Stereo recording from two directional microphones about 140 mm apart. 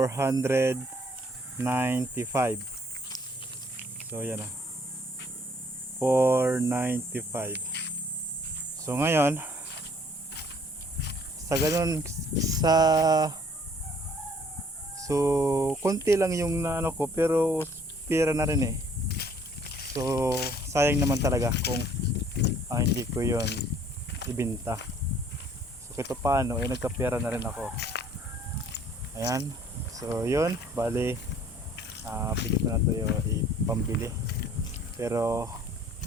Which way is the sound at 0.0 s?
20° right (ahead or behind).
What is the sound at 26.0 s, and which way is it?
Speech, 20° right (ahead or behind).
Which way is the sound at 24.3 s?
20° right (ahead or behind).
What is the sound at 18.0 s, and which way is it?
Speech, 20° right (ahead or behind).